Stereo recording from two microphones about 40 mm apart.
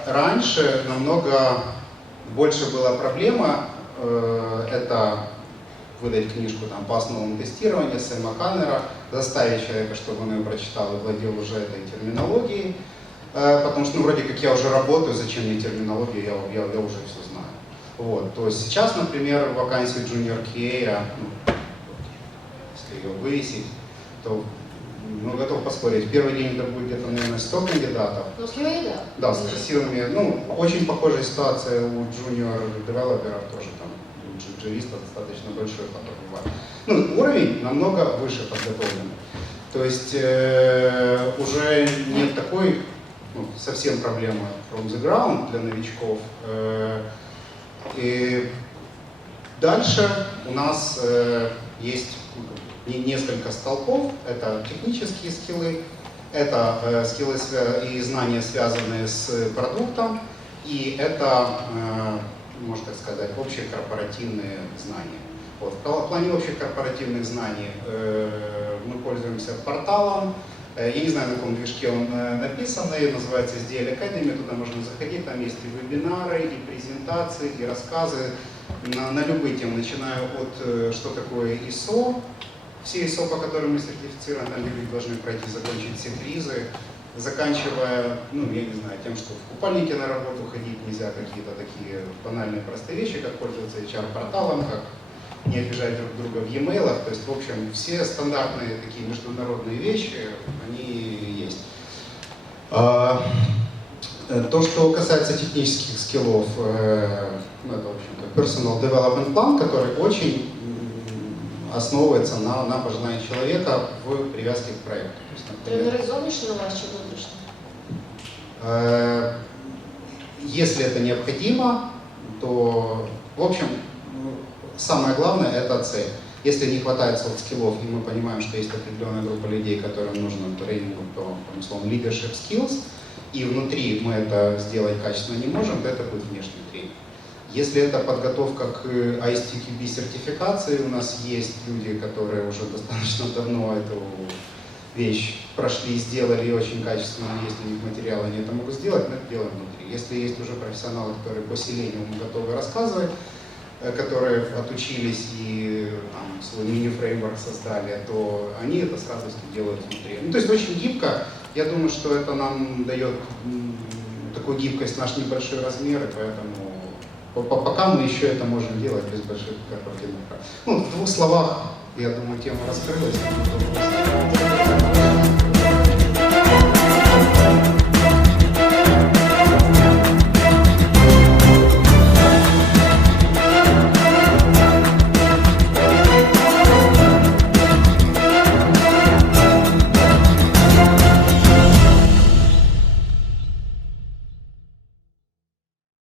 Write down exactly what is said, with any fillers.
Раньше намного больше была проблема, э, это выдать книжку там, по основам тестирования Сэма Каннера, заставить человека, чтобы он ее прочитал и владел уже этой терминологией, э, потому что, ну, вроде как я уже работаю, зачем мне терминология, я, я, я уже все знаю. Вот. То есть сейчас, например, вакансию Junior кей эй, ну, если ее вывесить, то ну, готов поспорить, в первый день это будет где-то, наверное, сто кандидатов. Ну, с да. Да, с красивыми. Ну, очень похожая ситуация у junior-девелоперов тоже, там, у джавистов достаточно большой поток бывает. Ну, уровень намного выше подготовлен. То есть э, уже нет такой ну, совсем проблемы from the ground для новичков. Э, и дальше у нас э, есть несколько столпов. Это технические скиллы, это э, скиллы и знания, связанные с продуктом, и это, э, можно так сказать, общие корпоративные знания. Вот. В плане общих корпоративных знаний э, мы пользуемся порталом. Э, я не знаю, на каком движке он э, написанный, называется эс ди эл Academy, туда можно заходить, там есть и вебинары, и презентации, и рассказы на, на любые темы, начиная от э, что такое ай эс о, все ай эс о, по которым мы сертифицированы, там люди должны пройти, закончить все кризы, заканчивая, ну, я не знаю, тем, что в купальнике на работу ходить нельзя, какие-то такие банальные простые вещи, как пользоваться эйч ар-порталом, как не обижать друг друга в e-mail'ах, то есть, в общем, все стандартные такие международные вещи, они есть. А, то, что касается технических скиллов, ну, это, в общем-то, personal development plan, который очень основывается на, на пожелании человека в привязке к проекту. Тренери зовнішньо у вас чи внутрішньо? Если это необходимо, то, в общем, самое главное – это цель. Если не хватает софт-скиллов, и мы понимаем, что есть определенная группа людей, которым нужно тренинг по, по словам, leadership skills, и внутри мы это сделать качественно не можем, то это будет внешний тренинг. Если это подготовка к ай эс ти кью би сертификации, у нас есть люди, которые уже достаточно давно эту вещь прошли, сделали и очень качественно, есть у них материалы, они это могут сделать, мы это делаем внутри. Если есть уже профессионалы, которые по селению готовы рассказывать, которые отучились и там, свой мини-фреймворк создали, то они это с радостью делают внутри. Ну, то есть очень гибко. Я думаю, что это нам дает такую гибкость, наш небольшой размер, и поэтому пока мы еще это можем делать без больших корпоративных прав. Ну, в двух словах, я думаю, тема раскрылась.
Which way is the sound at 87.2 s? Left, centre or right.
Centre.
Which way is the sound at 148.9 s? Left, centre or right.
Centre.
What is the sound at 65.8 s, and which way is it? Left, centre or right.
A man's voice, left.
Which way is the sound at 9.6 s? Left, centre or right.
Centre.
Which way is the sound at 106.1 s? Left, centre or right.
Centre.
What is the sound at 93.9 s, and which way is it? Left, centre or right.
A man's voice, centre.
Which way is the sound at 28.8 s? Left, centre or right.
Centre.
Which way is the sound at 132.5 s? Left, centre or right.
Centre.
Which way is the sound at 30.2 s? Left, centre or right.
Centre.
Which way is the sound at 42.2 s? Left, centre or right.
Centre.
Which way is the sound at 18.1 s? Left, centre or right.
Left.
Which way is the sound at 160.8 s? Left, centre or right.
Centre.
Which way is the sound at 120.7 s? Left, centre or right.
Centre.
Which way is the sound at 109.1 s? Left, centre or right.
Centre.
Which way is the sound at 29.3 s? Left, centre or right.
Centre.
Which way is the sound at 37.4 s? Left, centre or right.
Centre.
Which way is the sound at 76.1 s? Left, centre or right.
Centre.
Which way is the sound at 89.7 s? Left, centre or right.
Centre.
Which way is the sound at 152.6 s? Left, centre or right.
Centre.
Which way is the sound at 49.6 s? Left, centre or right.
Left.